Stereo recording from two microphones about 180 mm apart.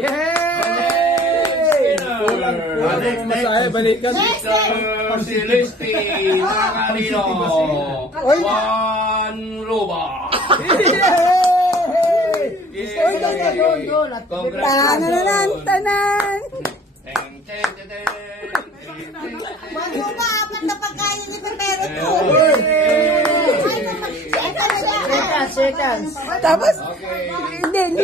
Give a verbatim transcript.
Yay! Masaya, balikan. Celestine Magalino. Juan Ruba. Tanan, tanan. Juan Ruba, apat na pagkain ni Pepero to. Seconds, seconds. Tapos, hindi,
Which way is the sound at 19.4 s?
20° left (ahead or behind).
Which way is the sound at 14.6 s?
20° left (ahead or behind).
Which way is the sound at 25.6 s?
10° left (ahead or behind).